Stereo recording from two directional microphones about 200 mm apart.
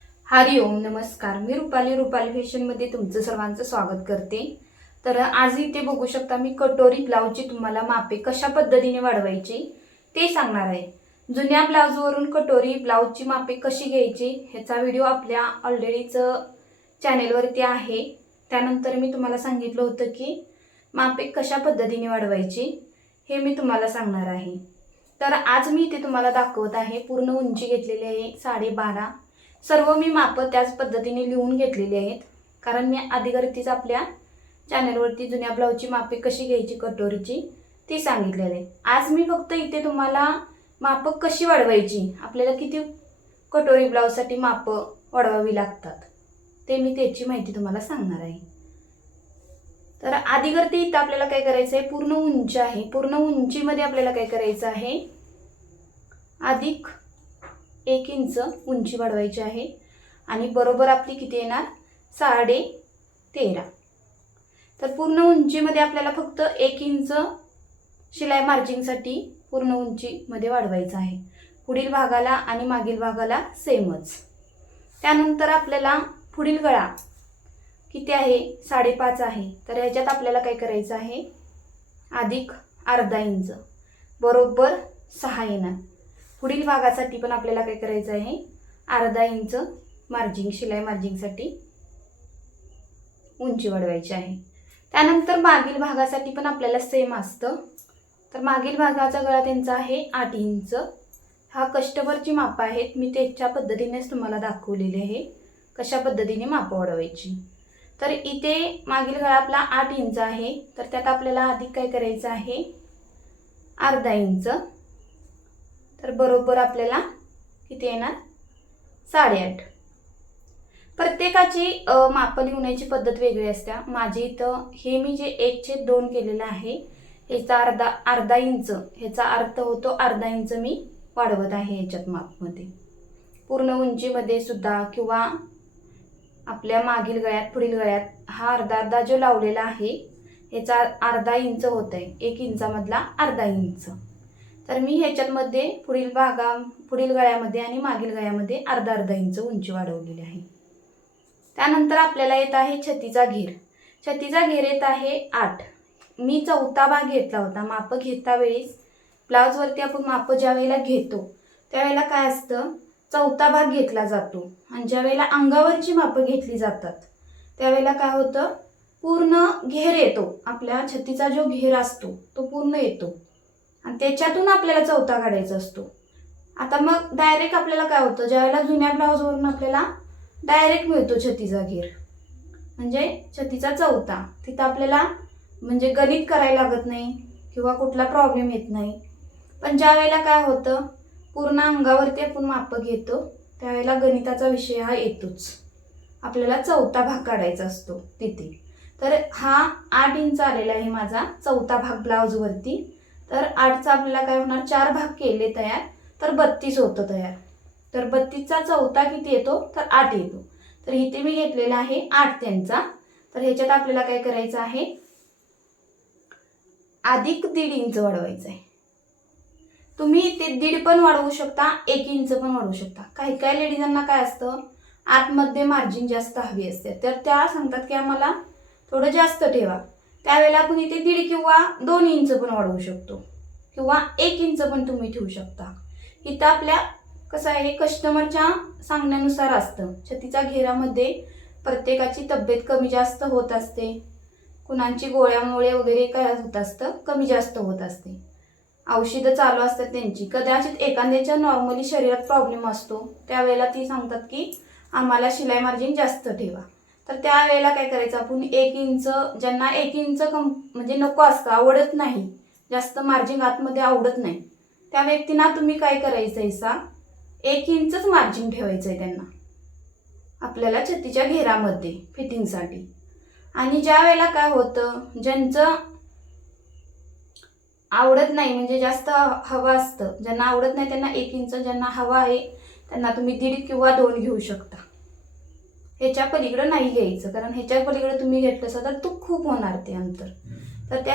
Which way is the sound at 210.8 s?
20° right (ahead or behind).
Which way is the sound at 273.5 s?
15° right (ahead or behind).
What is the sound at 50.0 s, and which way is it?
A woman's voice, 5° right (ahead or behind).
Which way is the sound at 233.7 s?
15° right (ahead or behind).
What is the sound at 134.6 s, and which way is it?
A woman's voice, 10° right (ahead or behind).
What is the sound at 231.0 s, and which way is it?
A woman's voice, 15° right (ahead or behind).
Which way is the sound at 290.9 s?
15° right (ahead or behind).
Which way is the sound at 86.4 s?
10° right (ahead or behind).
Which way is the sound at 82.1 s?
10° right (ahead or behind).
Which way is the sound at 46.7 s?
10° right (ahead or behind).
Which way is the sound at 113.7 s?
10° right (ahead or behind).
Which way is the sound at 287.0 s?
15° right (ahead or behind).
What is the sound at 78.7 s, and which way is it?
A woman's voice, 10° right (ahead or behind).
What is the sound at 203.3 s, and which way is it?
A woman's voice, 15° right (ahead or behind).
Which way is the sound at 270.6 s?
15° right (ahead or behind).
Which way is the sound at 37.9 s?
10° right (ahead or behind).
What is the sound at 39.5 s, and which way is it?
A woman's voice, 10° right (ahead or behind).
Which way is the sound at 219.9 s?
15° right (ahead or behind).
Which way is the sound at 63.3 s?
10° right (ahead or behind).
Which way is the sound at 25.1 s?
10° right (ahead or behind).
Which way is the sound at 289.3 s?
15° right (ahead or behind).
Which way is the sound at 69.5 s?
5° right (ahead or behind).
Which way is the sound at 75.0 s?
5° right (ahead or behind).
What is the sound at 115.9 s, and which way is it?
A woman's voice, 10° right (ahead or behind).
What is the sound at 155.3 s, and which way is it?
A woman's voice, 5° right (ahead or behind).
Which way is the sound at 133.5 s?
10° right (ahead or behind).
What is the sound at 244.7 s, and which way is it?
A woman's voice, 15° right (ahead or behind).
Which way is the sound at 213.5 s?
15° right (ahead or behind).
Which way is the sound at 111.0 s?
10° right (ahead or behind).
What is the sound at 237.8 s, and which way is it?
A woman's voice, 15° right (ahead or behind).